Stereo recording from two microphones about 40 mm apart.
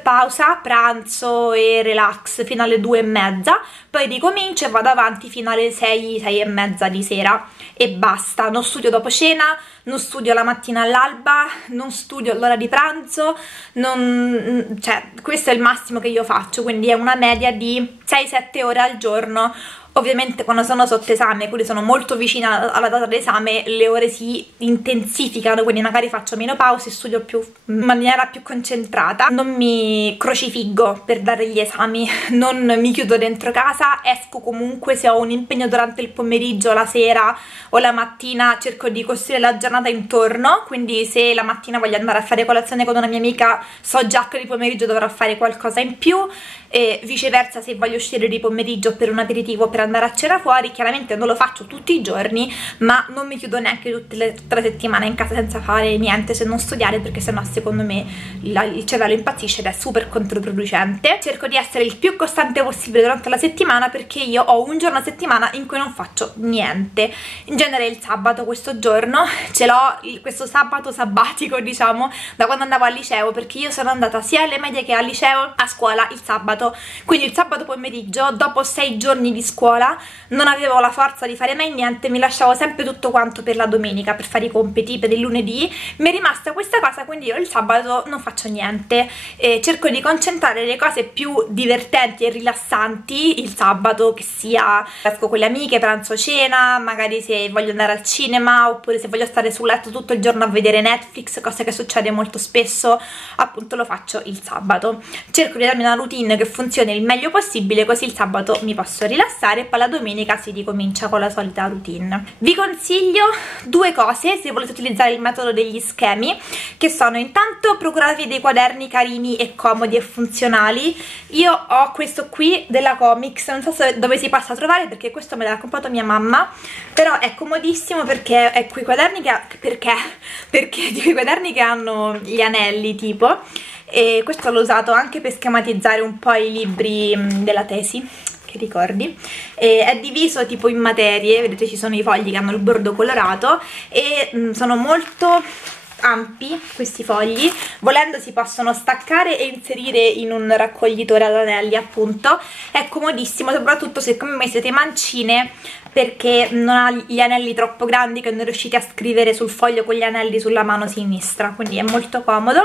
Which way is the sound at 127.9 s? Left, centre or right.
Centre.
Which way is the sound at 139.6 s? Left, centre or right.
Centre.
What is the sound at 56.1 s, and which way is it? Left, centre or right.
A woman's voice, centre.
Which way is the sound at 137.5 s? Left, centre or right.
Centre.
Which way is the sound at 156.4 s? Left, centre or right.
Centre.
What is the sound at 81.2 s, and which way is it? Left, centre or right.
A woman's voice, centre.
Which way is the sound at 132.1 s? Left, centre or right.
Centre.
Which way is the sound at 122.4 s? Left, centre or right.
Left.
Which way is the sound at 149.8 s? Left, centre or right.
Centre.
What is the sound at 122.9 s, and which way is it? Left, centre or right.
A woman's voice, centre.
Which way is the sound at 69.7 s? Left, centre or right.
Centre.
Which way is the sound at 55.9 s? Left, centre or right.
Centre.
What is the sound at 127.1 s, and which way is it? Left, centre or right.
Speech, left.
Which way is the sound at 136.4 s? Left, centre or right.
Left.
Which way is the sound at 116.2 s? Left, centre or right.
Centre.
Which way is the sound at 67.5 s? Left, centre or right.
Centre.